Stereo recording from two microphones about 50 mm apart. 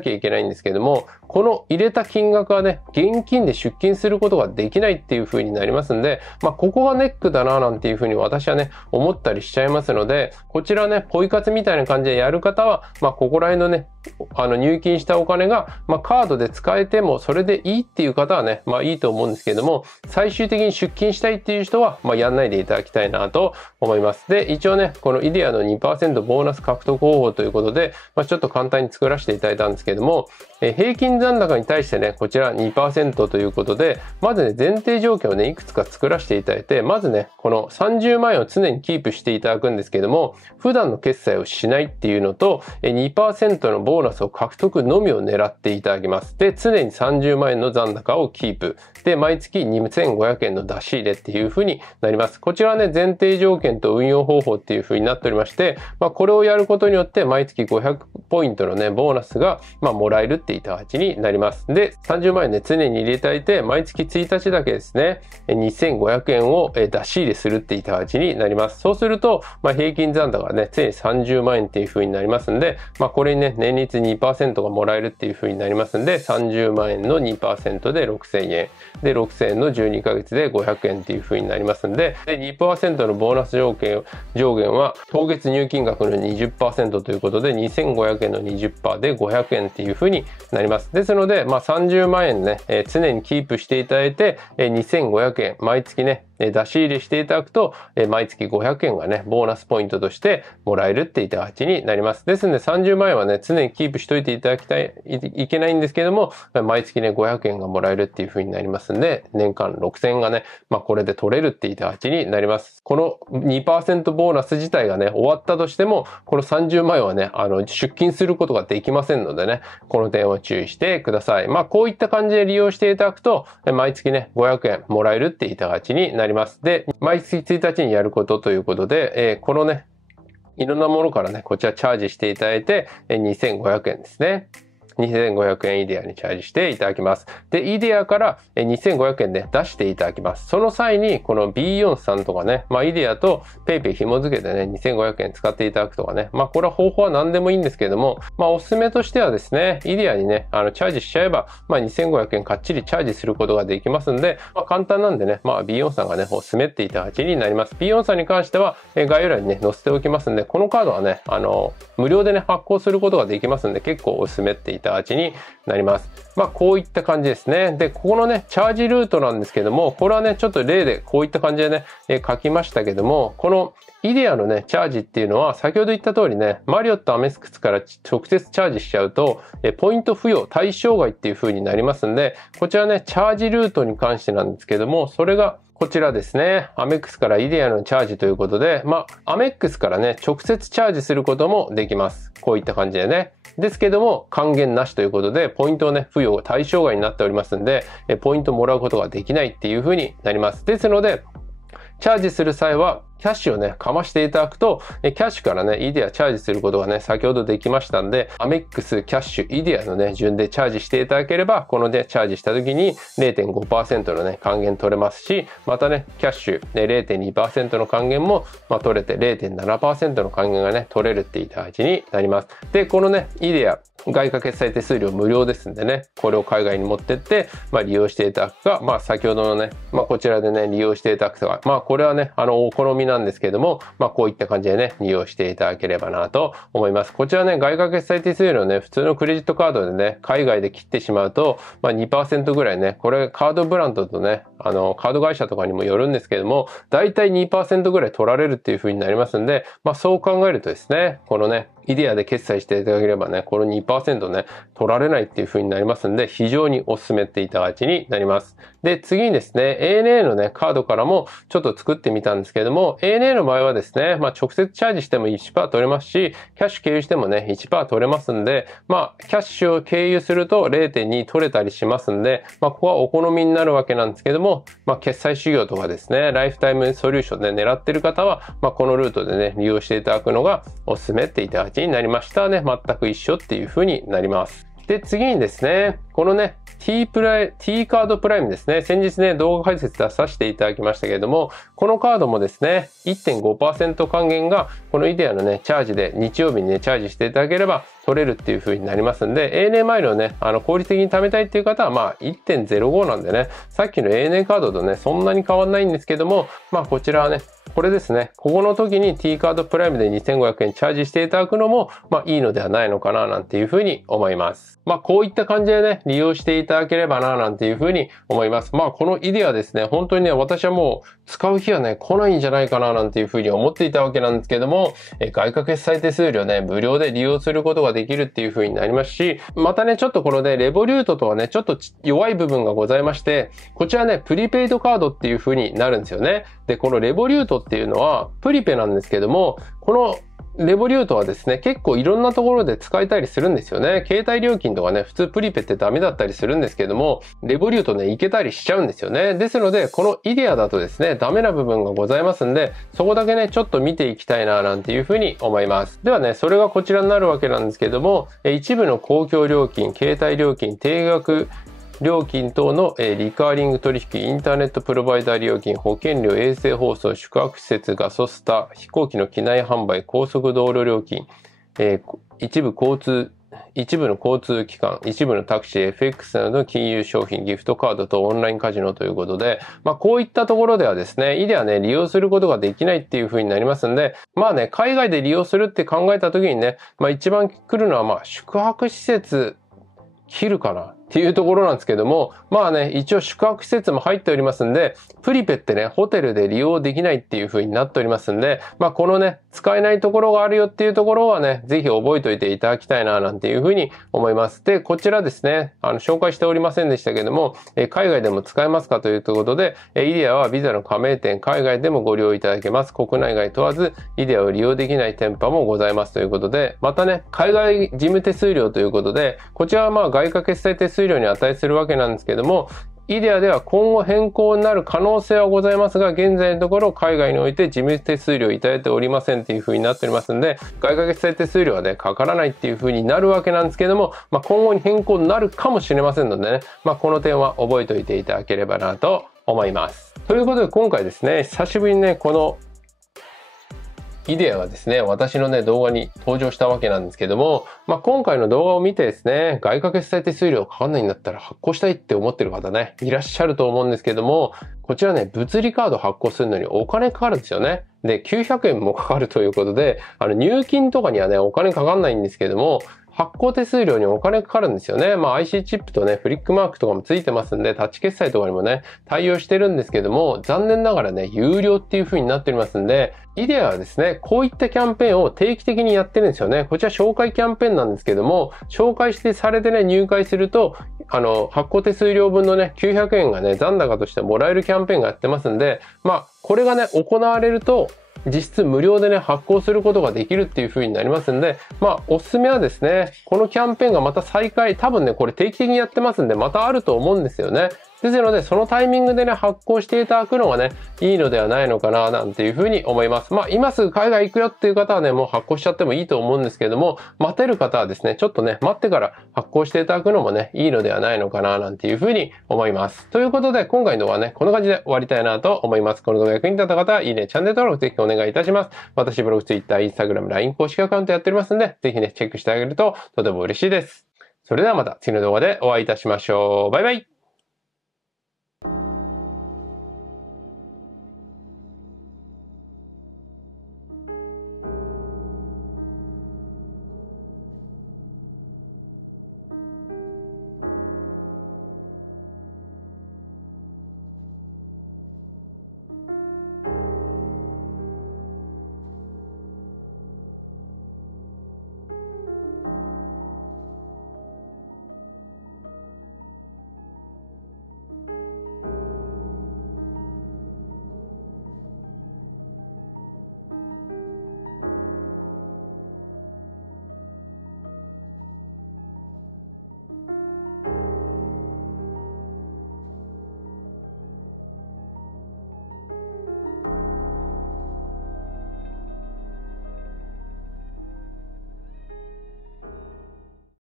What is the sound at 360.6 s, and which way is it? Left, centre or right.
Speech, right.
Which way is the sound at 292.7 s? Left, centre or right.
Centre.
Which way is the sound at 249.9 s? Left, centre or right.
Right.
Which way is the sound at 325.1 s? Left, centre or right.
Centre.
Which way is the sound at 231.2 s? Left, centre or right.
Right.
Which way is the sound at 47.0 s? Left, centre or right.
Right.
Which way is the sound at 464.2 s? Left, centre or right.
Right.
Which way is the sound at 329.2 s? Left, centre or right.
Centre.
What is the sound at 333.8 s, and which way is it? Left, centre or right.
Speech, right.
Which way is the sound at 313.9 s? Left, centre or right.
Right.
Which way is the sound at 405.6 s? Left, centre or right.
Right.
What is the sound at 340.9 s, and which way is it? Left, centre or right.
Speech, right.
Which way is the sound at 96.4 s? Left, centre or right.
Right.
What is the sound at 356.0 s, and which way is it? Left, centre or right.
Speech, right.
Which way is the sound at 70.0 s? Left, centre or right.
Right.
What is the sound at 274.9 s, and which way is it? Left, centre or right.
Speech, right.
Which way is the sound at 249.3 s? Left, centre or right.
Right.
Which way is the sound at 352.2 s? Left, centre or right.
Centre.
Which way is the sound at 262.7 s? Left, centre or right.
Right.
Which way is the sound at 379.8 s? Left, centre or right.
Right.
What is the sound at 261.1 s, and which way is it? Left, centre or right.
Speech, right.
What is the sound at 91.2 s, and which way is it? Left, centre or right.
Speech, centre.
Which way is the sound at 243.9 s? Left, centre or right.
Right.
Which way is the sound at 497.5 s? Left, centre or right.
Right.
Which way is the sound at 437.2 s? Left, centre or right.
Right.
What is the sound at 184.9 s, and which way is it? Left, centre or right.
Speech, right.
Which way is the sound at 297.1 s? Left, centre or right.
Right.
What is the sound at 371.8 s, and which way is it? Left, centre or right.
Speech, right.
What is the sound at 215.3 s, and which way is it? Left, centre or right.
Speech, right.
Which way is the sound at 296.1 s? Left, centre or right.
Right.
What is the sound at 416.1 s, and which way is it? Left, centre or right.
Speech, right.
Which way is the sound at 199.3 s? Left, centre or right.
Right.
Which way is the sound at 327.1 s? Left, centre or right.
Centre.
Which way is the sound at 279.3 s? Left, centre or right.
Right.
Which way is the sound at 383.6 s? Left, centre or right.
Right.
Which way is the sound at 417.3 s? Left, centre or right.
Right.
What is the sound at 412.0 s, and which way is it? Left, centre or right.
Speech, right.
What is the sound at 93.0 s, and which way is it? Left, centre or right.
Speech, right.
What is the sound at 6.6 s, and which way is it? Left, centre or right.
Speech, right.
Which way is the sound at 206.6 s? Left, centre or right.
Right.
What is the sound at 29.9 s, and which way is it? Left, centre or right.
Speech, right.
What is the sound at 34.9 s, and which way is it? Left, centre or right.
Speech, right.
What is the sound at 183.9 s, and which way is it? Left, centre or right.
Speech, right.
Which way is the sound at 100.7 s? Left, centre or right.
Right.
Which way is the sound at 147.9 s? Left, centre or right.
Right.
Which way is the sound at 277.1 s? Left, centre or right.
Right.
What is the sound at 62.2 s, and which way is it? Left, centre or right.
Speech, right.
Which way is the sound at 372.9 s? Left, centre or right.
Right.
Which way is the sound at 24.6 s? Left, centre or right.
Right.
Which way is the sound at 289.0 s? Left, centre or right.
Right.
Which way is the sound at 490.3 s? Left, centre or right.
Right.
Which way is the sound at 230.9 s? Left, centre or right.
Right.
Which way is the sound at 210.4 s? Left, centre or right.
Right.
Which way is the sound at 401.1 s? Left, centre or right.
Right.